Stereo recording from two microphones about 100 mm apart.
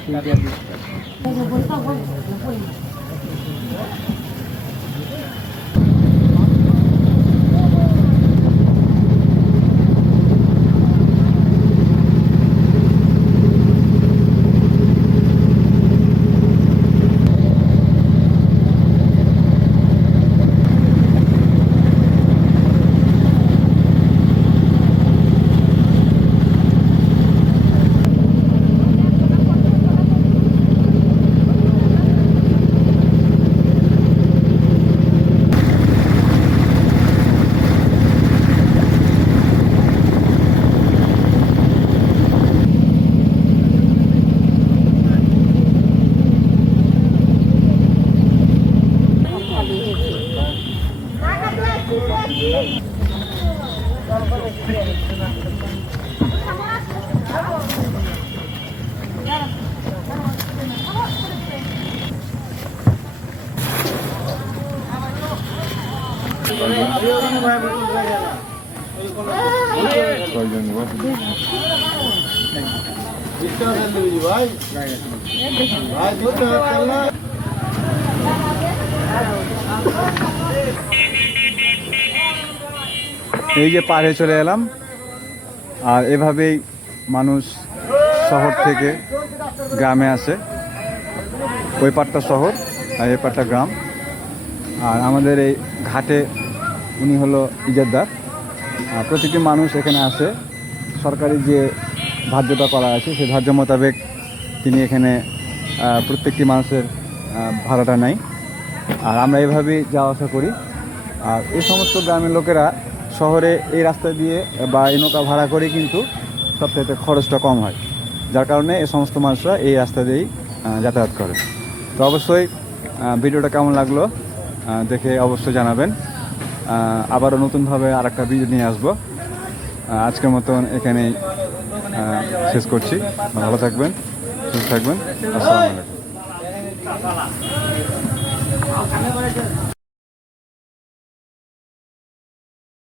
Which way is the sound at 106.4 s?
15° right (ahead or behind).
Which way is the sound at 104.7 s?
10° right (ahead or behind).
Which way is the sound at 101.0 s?
20° right (ahead or behind).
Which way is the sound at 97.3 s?
20° right (ahead or behind).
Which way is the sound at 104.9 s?
25° right (ahead or behind).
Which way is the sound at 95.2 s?
5° right (ahead or behind).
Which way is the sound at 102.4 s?
10° right (ahead or behind).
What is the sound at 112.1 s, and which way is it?
Speech, 25° right (ahead or behind).